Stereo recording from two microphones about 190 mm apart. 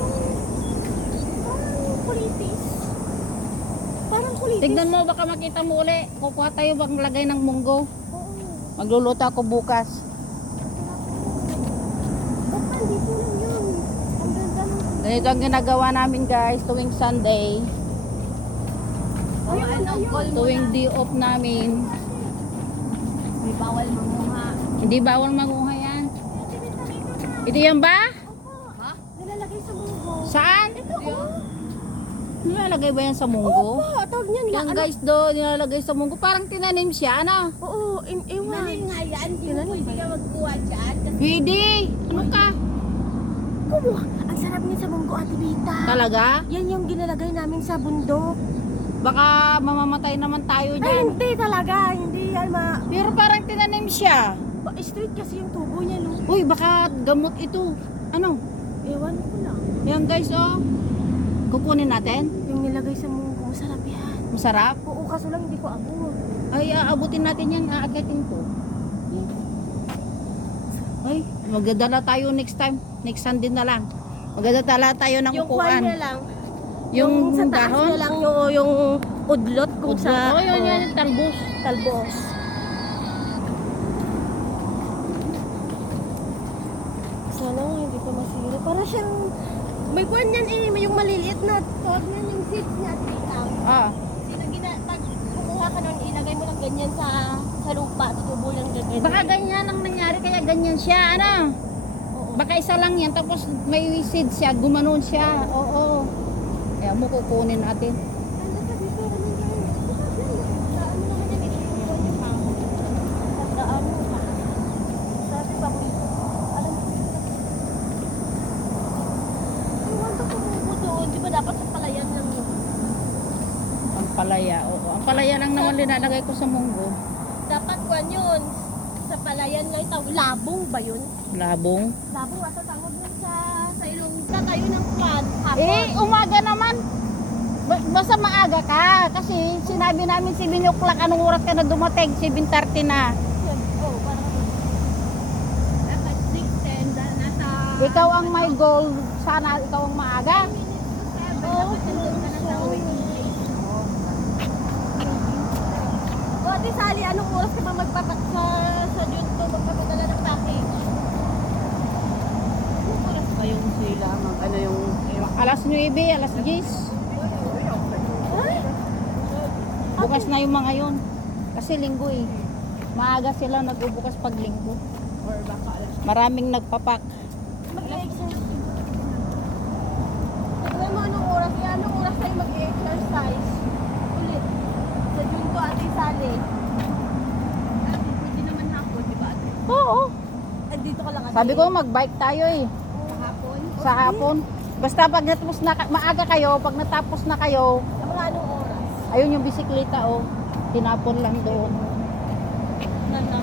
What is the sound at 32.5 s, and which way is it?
A child's voice, 45° left (ahead or behind).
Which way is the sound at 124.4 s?
55° left (ahead or behind).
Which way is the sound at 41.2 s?
35° left (ahead or behind).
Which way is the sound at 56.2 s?
40° left (ahead or behind).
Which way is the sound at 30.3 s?
40° left (ahead or behind).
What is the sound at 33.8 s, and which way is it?
Speech, 30° right (ahead or behind).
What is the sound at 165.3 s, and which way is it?
Speech, 40° left (ahead or behind).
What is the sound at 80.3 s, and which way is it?
Speech, 65° left (ahead or behind).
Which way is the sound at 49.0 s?
30° left (ahead or behind).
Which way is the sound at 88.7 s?
35° right (ahead or behind).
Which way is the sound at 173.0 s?
25° left (ahead or behind).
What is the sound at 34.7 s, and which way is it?
Speech, 25° left (ahead or behind).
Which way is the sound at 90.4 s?
65° right (ahead or behind).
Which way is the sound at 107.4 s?
50° left (ahead or behind).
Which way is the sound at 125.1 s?
65° left (ahead or behind).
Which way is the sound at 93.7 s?
50° left (ahead or behind).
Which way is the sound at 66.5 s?
45° left (ahead or behind).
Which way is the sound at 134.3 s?
40° right (ahead or behind).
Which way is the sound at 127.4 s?
65° left (ahead or behind).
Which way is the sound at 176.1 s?
30° left (ahead or behind).